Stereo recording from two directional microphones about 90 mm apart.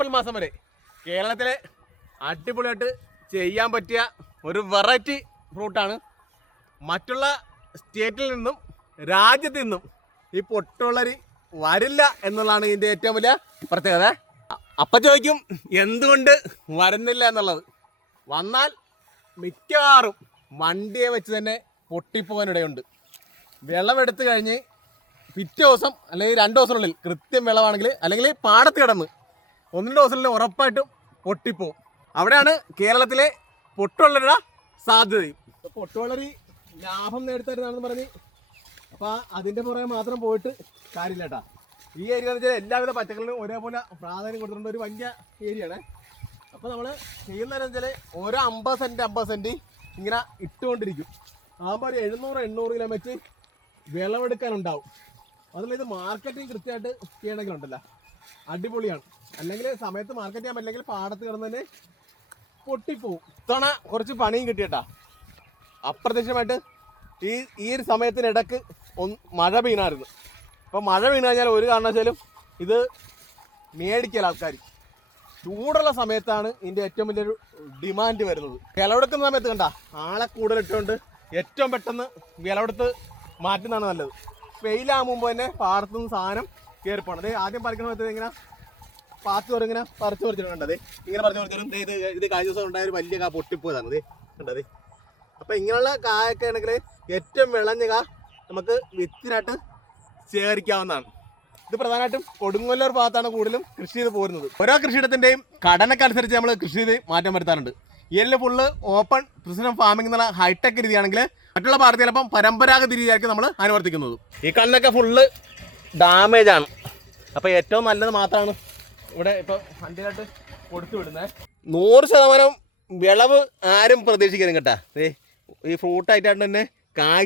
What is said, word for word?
April മാസം വരെ കേരളത്തിലെ അടിപൊളിയായിട്ട് ചെയ്യാൻ പറ്റിയ ഒരു വെറൈറ്റി ഫ്രൂട്ടാണ്. മറ്റുള്ള സ്റ്റേറ്റിൽ നിന്നും രാജ്യത്ത് നിന്നും ഈ പൊട്ടുവെള്ളരി വരില്ല എന്നുള്ളതാണ് ഇതിൻ്റെ ഏറ്റവും വലിയ പ്രത്യേകത. അപ്പം ചോദിക്കും എന്തുകൊണ്ട് വരുന്നില്ല എന്നുള്ളത്. വന്നാൽ മിക്കവാറും വണ്ടിയെ വെച്ച് തന്നെ പൊട്ടിപ്പോകാനിടയുണ്ട്. വിളവെടുത്ത് കഴിഞ്ഞ് പിറ്റേ ദിവസം അല്ലെങ്കിൽ രണ്ട് ദിവസത്തിനുള്ളിൽ കൃത്യം വിളവാണെങ്കിൽ അല്ലെങ്കിൽ പാടത്ത് കിടന്ന് ഒന്നിൻ്റെ ദിവസത്തിനുള്ളിൽ ഉറപ്പായിട്ടും പൊട്ടിപ്പോവും. അവിടെയാണ് കേരളത്തിലെ പൊട്ടുവെള്ളരിയുടെ സാധ്യതയും. പൊട്ടുവെള്ളരി ലാഭം നേടിത്തരുന്നതാണെന്ന് പറഞ്ഞ് അപ്പോൾ അതിൻ്റെ പുറകെ മാത്രം പോയിട്ട് കാര്യമില്ല കേട്ടോ. ഈ ഏരിയ എന്ന് വെച്ചാൽ എല്ലാവിധ പച്ചക്കറികളും ഒരേപോലെ പ്രാധാന്യം കൊടുത്തിട്ടുണ്ട്. ഒരു വലിയ ഏരിയയാണ്. അപ്പോൾ നമ്മൾ ചെയ്യുന്നതെന്ന് വെച്ചാൽ ഓരോ അമ്പത് സെൻറ്റ് അമ്പത് സെൻറ്റ് ഇങ്ങനെ ഇട്ടുകൊണ്ടിരിക്കും. ആകുമ്പോൾ ഒരു എഴുന്നൂറ് എണ്ണൂറ് കിലോ വെച്ച് വിളവെടുക്കാനുണ്ടാവും. അതുപോലെ ഇത് മാർക്കറ്റിംഗ് കൃത്യമായിട്ട് ചെയ്യണമെങ്കിലുണ്ടല്ലോ അടിപൊളിയാണ്. അല്ലെങ്കിൽ സമയത്ത് മാർക്കറ്റ് ചെയ്യാൻ പറ്റില്ലെങ്കിൽ പാടത്ത് കിടന്ന് തന്നെ പൊട്ടിപ്പോവും. ഇത്തവണ കുറച്ച് പണിയും കിട്ടിയേട്ടാ. അപ്രത്യക്ഷമായിട്ട് ഈ ഈ ഒരു സമയത്തിനിടക്ക് ഒന്ന് മഴ വീണായിരുന്നു. അപ്പോൾ മഴ വീണ് കഴിഞ്ഞാൽ ഒരു കാരണവശാലും ഇത് മേടിക്കൽ ആൾക്കാർ. ചൂടുള്ള സമയത്താണ് ഇതിൻ്റെ ഏറ്റവും വലിയൊരു ഡിമാൻഡ് വരുന്നത്. വിളവെടുക്കുന്ന സമയത്ത് കണ്ട ആളെ കൂടുതലിട്ടുകൊണ്ട് ഏറ്റവും പെട്ടെന്ന് വിളവെടുത്ത് മാറ്റുന്നതാണ് നല്ലത്. വെയിലാകുമ്പോൾ തന്നെ പാടത്തുനിന്ന് സാധനം കയറിപ്പോണം. അതേ ആദ്യം പറിക്കുന്ന സമയത്ത് ഇങ്ങനെ പാത്ത് പറ ഇങ്ങനെ പറിച്ച് പറിച്ചിട്ട് കണ്ടത് ഇങ്ങനെ പറിച്ച് പറിച്ചാലും ഇത് ഇത് കഴിഞ്ഞ ദിവസം ഉണ്ടായ ഒരു വലിയ കാ പൊട്ടിപ്പോയതാണ്. ഇത് കണ്ടത്. അപ്പം ഇങ്ങനെയുള്ള കായൊക്കെ ആണെങ്കിൽ ഏറ്റവും വിളഞ്ഞ കാ നമുക്ക് വിത്തിനായിട്ട് ശേഖരിക്കാവുന്നതാണ്. ഇത് പ്രധാനമായിട്ടും കൊടുങ്ങല്ലൂർ ഭാഗത്താണ് കൂടുതലും കൃഷി ചെയ്ത് പോരുന്നത്. ഓരോ കൃഷിയിടത്തിൻ്റെയും ഘടനയ്ക്ക് അനുസരിച്ച് നമ്മൾ കൃഷി ചെയ്ത് മാറ്റം വരുത്താറുണ്ട്. ഇതിൽ ഫുള്ള് ഓപ്പൺ പ്രിസിഷൻ ഫാമിംഗ് എന്നുള്ള ഹൈടെക് രീതിയാണെങ്കിൽ മറ്റുള്ള ഭാഗത്ത് ചിലപ്പം പരമ്പരാഗത രീതിയായിരിക്കും നമ്മൾ അനുവർത്തിക്കുന്നത്. ഈ കണ്ണൊക്കെ ഫുള്ള് ഡാമേജ് ആണ്. അപ്പോൾ ഏറ്റവും നല്ലത് മാത്രമാണ് ഇവിടെ ഇപ്പോൾ വണ്ടിയിലായിട്ട് കൊടുത്തു വിടുന്നത്. നൂറ് ശതമാനം വിളവ് ആരും പ്രതീക്ഷിക്കരുത് കേട്ടോ. ഈ ഫ്രൂട്ടായിട്ടാണ് തന്നെ കായ്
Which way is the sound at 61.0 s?
60° left (ahead or behind).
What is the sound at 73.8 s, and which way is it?
Speech, 35° left (ahead or behind).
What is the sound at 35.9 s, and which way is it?
Speech, 80° left.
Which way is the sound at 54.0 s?
65° left (ahead or behind).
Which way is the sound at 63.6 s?
30° left (ahead or behind).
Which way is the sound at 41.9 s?
40° left (ahead or behind).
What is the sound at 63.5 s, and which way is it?
A man's voice, 35° left (ahead or behind).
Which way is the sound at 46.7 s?
25° left (ahead or behind).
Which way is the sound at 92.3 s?
90° left.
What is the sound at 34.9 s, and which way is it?
Speech, 35° left (ahead or behind).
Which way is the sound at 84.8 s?
25° left (ahead or behind).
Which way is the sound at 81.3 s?
Centre (ahead or behind).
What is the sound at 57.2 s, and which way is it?
Speech, 50° left (ahead or behind).